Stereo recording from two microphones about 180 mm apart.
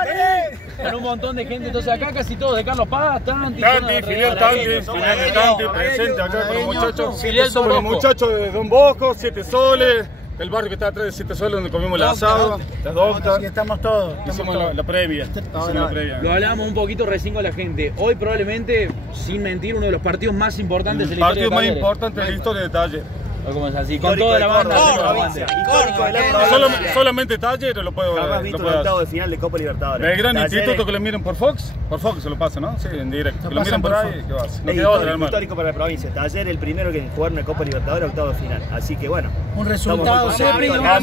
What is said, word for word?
Con un montón de gente, entonces acá casi todos de Carlos Paz, Tanti, Tanti, filial Tanti, filial Tanti, presente allá con los muchachos, filial Don Bosco, con los muchachos de Don Bosco, Siete Soles, el barrio que está atrás de Siete Soles donde comimos el asado, las doctas. Aquí estamos todos. Hicimos la, la previa. No, no, la previa. Lo hablábamos un poquito recién con la gente. Hoy probablemente, sin mentir, uno de los partidos más importantes de la historia de Talleres. El partido más importante de la historia de Talleres. ¿Cómo es así? Con toda la banda. Histórico de la Solo, Solamente Talleres lo puedo ver. Jamás visto el octavo de final de Copa Libertadores. El gran instituto que lo miren por Fox. Por Fox se lo pasa, ¿no? Sí, en directo. Que lo miren por ahí. ¿Qué vas? No quedó otra, hermano. Histórico para la provincia. Talleres el primero que jugar una Copa Libertadores octavo de final. Así que bueno. Un resultado.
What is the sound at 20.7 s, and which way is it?
Speech, 50° right (ahead or behind).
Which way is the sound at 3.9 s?
20° right (ahead or behind).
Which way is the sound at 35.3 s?
20° right (ahead or behind).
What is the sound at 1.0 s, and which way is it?
Speech, 30° right (ahead or behind).